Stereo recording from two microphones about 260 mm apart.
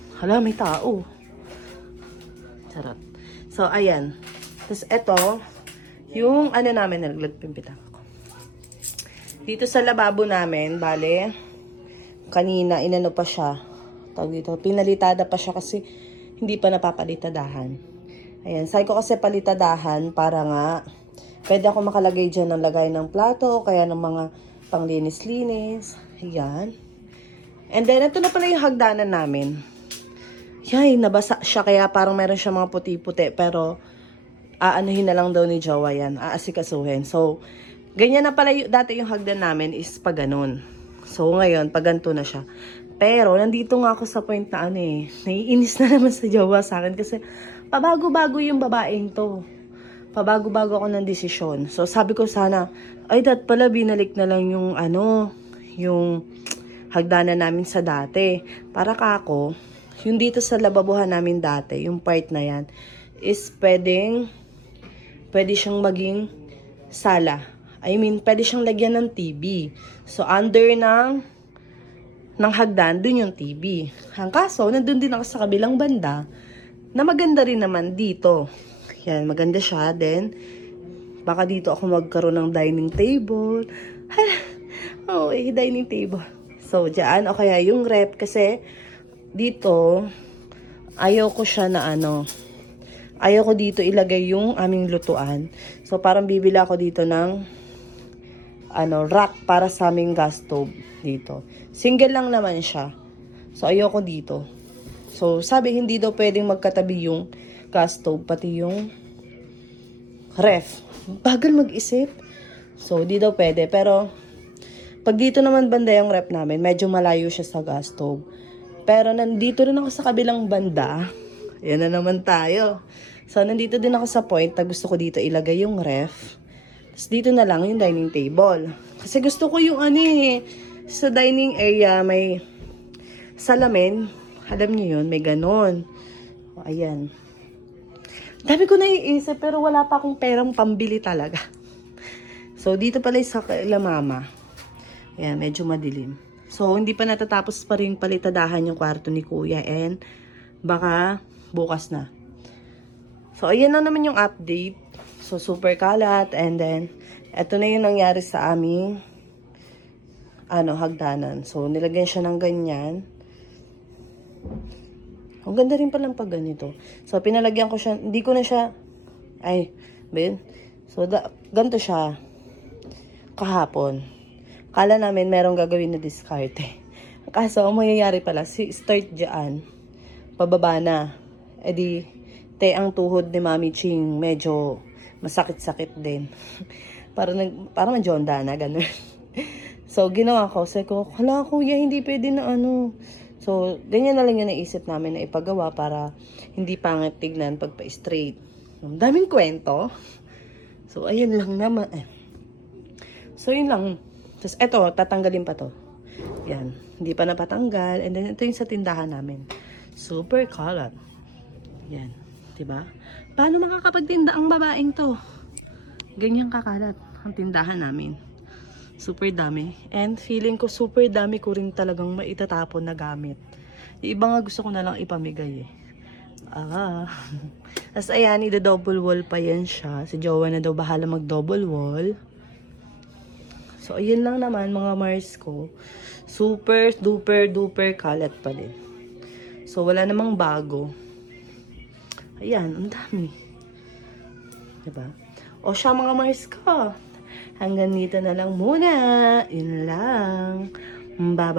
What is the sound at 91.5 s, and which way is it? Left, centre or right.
A woman's voice, centre.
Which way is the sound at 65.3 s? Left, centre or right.
Centre.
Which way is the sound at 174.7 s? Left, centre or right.
Centre.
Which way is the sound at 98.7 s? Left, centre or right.
Centre.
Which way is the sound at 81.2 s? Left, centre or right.
Centre.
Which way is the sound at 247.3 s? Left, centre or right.
Centre.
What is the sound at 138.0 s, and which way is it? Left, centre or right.
A woman's voice, centre.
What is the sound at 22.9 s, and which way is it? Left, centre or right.
Speech, right.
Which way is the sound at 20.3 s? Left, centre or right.
Right.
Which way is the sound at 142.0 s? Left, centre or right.
Centre.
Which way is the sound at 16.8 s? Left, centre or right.
Centre.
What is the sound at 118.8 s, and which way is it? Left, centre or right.
Speech, centre.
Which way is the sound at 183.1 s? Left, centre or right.
Centre.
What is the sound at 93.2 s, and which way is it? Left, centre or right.
A woman's voice, centre.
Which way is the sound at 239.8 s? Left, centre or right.
Centre.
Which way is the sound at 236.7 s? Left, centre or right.
Centre.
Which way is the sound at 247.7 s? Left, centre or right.
Centre.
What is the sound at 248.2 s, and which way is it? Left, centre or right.
A woman's voice, right.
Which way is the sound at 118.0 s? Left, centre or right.
Centre.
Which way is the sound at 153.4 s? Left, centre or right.
Centre.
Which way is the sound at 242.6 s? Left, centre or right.
Right.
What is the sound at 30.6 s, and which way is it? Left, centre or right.
Speech, centre.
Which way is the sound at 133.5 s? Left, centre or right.
Centre.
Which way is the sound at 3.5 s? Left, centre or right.
Centre.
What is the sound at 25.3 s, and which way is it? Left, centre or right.
Speech, centre.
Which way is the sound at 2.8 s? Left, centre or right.
Right.